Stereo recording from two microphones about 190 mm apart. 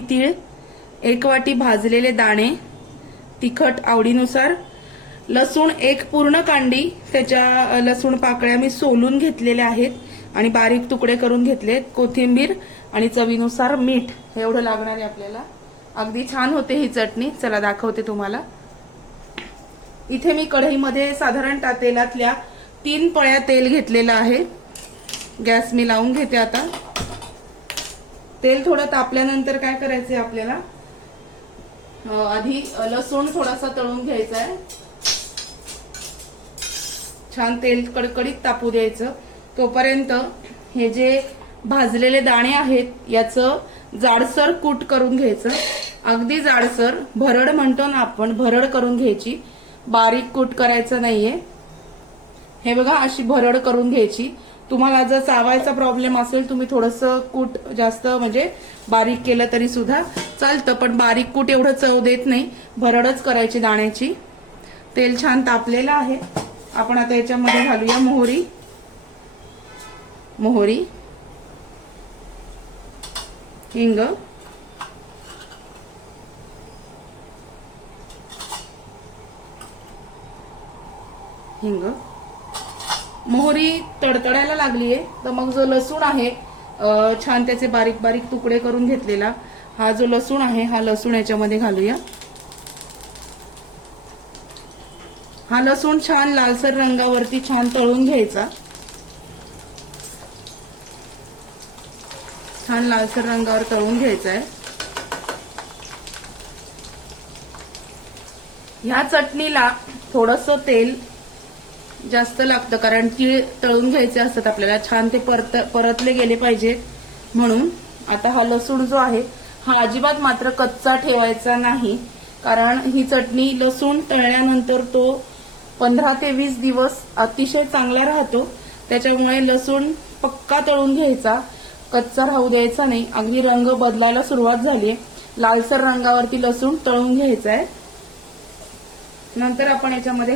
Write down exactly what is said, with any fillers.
तीळ, एक वाटी भाजलेले दाणे, तिखट आवडीनुसार, लसूण एक पूर्ण कांडी, त्याच्या लसूण पाकळ्या मी सोलून घेतलेल्या आहेत आणि बारीक तुकडे करून घेतलेत, कोथिंबीर आणि चवीनुसार मीठ एवढं लागणार आहे आपल्याला. अगदी छान होते ही चटणी. चला दाखवते तुम्हाला. इथे मी कढईमध्ये साधारणतः तेलातल्या तीन पळ्या तेल घेतलेलं आहे. गॅस मी लावून घेते आता. तेल थोडं तापल्यानंतर काय करायचंय आपल्याला, आधी लसूण थोडासा तळून घ्यायचा आहे. छान तेल कडकडीत तापू द्यायचं. तोपर्यंत हे जे भाजलेले दाणे आहेत याचं जाडसर कूट करून घ्यायचं. अगदी जाडसर, भरड म्हणतो ना आपण, भरड करून घ्यायची, बारीक कूट करायचं नाहीये. हे बघा, अशी भरड करून घ्यायची. तुम्हाला जर चावायचा प्रॉब्लेम असेल तुम्ही थोडंसं कूट जास्त म्हणजे बारीक केलं तरी सुद्धा चालतं, पण बारीक कूट एवढं चव देत नाही, भरडच करायची दाण्याची. तेल छान तापलेलं आहे. आपण आता याच्यामध्ये घालूया मोहरी. मोहरी, हिंग, हिंग मोहरी तडतडायला लागलीये तर मग जो लसूण आहे छान त्याचे बारीक बारीक तुकडे करून घेतलेला हा जो लसूण आहे हा लसूण याच्यामध्ये घालूया. हा लसूण छान लालसर रंगावरती छान तळून घ्यायचा. छान लालसर रंगावर तळून घ्यायचा आहे. ह्या चटणीला थोडंसं तेल जास्त लागतं कारण तीळ तळून घ्यायचे असतात आपल्याला, छान ते परत परतले गेले पाहिजेत म्हणून. आता हा लसूण जो आहे हा अजिबात मात्र कच्चा ठेवायचा नाही, कारण ही चटणी लसूण तळल्यानंतर तो पंधरा ते वीस दिवस अतिशय चांगला राहतो. त्याच्यामुळे लसूण पक्का तळून घ्यायचा, कच्चा राहू द्यायचा नाही. अगदी रंग बदलायला सुरुवात झालीये, लालसर रंगावरती लसूण तळून घ्यायचा आहे. नंतर आपण याच्यामध्ये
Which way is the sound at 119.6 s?
30° right (ahead or behind).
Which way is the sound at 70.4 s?
45° right (ahead or behind).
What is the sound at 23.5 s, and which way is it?
A woman's voice, 60° right (ahead or behind).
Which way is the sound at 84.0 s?
35° right (ahead or behind).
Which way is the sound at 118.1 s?
30° right (ahead or behind).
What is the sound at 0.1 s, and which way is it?
A woman's voice, 45° left (ahead or behind).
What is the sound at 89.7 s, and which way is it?
A woman's voice, 45° right (ahead or behind).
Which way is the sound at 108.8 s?
10° right (ahead or behind).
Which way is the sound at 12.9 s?
30° left (ahead or behind).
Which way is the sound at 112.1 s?
55° right (ahead or behind).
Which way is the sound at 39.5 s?
55° right (ahead or behind).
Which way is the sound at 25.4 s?
55° right (ahead or behind).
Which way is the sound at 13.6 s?
15° left (ahead or behind).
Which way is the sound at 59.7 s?
50° right (ahead or behind).